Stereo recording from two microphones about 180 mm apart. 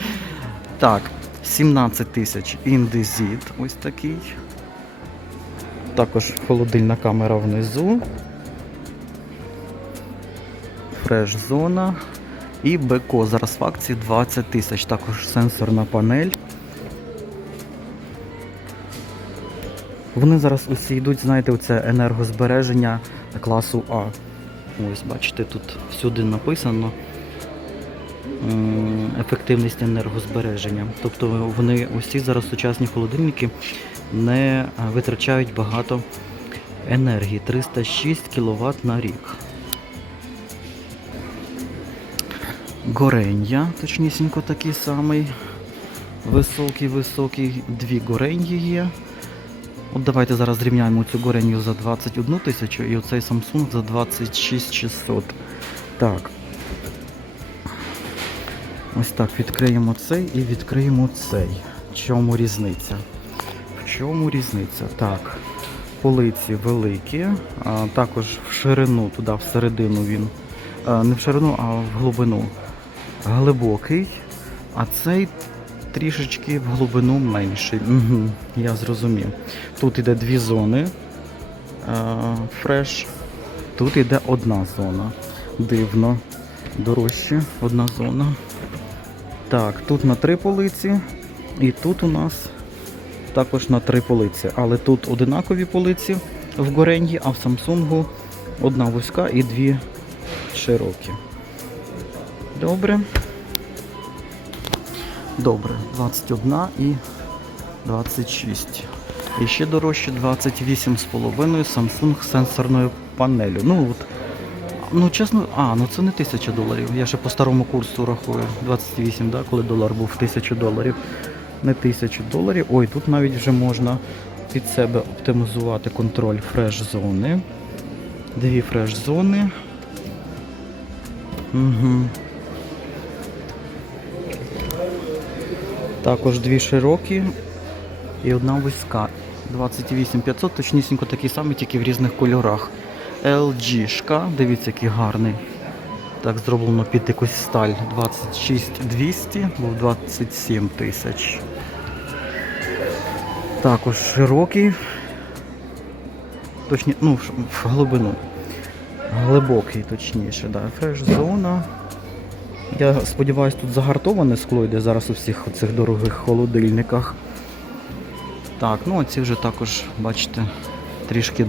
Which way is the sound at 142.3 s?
15° right (ahead or behind).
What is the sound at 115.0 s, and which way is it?
Speech, 5° left (ahead or behind).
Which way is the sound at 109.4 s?
5° left (ahead or behind).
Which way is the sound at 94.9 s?
Centre (ahead or behind).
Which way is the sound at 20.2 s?
15° left (ahead or behind).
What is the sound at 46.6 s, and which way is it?
Speech, 10° left (ahead or behind).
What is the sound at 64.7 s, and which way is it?
Speech, 10° left (ahead or behind).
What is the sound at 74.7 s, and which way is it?
Speech, centre (ahead or behind).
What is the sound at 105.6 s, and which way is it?
Speech, 15° right (ahead or behind).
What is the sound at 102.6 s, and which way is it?
Speech, 5° left (ahead or behind).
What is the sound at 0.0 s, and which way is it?
Music, 5° left (ahead or behind).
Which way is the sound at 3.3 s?
5° left (ahead or behind).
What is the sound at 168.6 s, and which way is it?
A man's voice, centre (ahead or behind).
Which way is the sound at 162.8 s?
5° left (ahead or behind).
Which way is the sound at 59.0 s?
10° left (ahead or behind).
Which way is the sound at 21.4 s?
15° left (ahead or behind).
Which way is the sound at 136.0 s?
10° left (ahead or behind).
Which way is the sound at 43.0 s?
Centre (ahead or behind).